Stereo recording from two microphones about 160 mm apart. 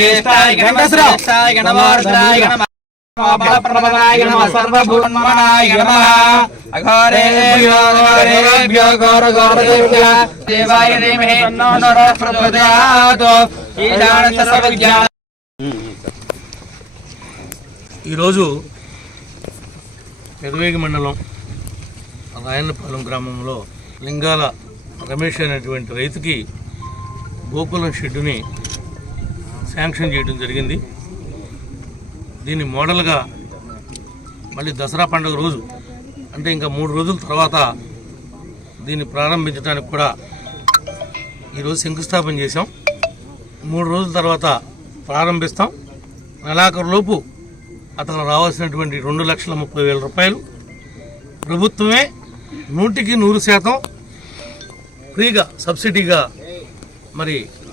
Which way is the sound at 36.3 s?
15° right (ahead or behind).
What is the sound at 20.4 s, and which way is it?
A man's voice, 10° right (ahead or behind).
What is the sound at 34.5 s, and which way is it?
Speech, 20° right (ahead or behind).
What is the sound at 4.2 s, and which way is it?
A man's voice, centre (ahead or behind).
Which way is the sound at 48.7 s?
10° right (ahead or behind).